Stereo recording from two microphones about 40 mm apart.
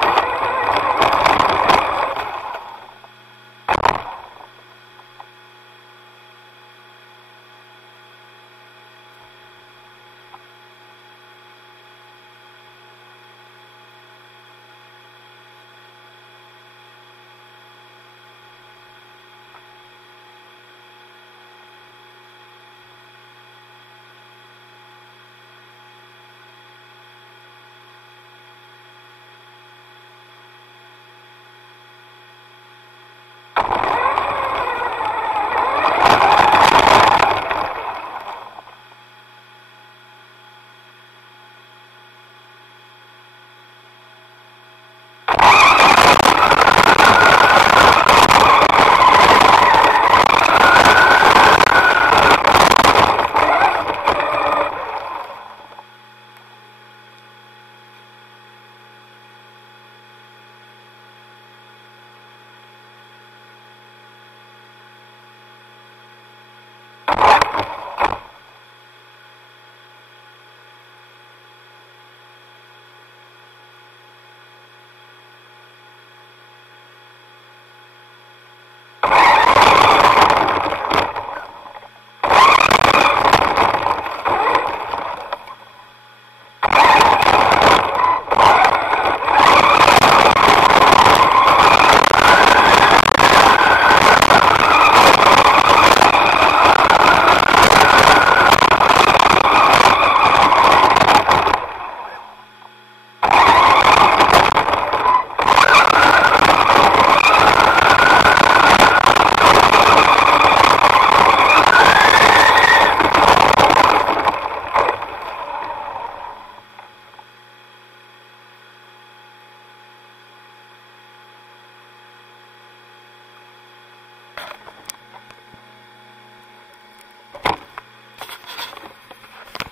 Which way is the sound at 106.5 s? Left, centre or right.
Centre.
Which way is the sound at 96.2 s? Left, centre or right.
Centre.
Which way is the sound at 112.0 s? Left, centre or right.
Centre.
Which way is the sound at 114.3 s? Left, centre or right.
Right.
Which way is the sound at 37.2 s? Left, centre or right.
Right.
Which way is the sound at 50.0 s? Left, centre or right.
Centre.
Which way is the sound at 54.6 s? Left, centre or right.
Right.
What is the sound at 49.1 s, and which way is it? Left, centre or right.
Vehicle, centre.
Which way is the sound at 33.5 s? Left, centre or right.
Right.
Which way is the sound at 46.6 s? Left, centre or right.
Centre.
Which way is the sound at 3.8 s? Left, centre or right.
Right.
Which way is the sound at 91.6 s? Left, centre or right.
Centre.